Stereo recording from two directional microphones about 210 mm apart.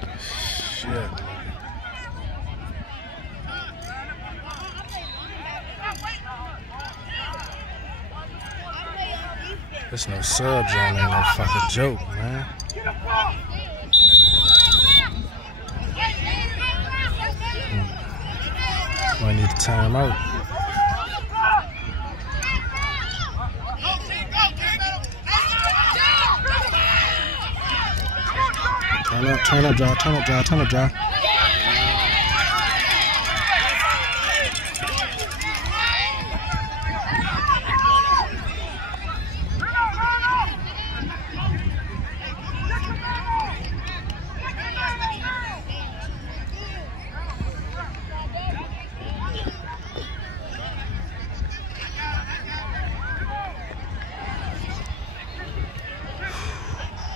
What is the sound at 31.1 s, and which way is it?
Run, 40° right (ahead or behind).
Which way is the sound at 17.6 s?
40° right (ahead or behind).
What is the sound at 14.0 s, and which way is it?
Fire alarm, 5° right (ahead or behind).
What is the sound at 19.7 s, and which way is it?
Speech, 20° left (ahead or behind).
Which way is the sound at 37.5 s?
35° right (ahead or behind).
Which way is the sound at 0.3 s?
5° left (ahead or behind).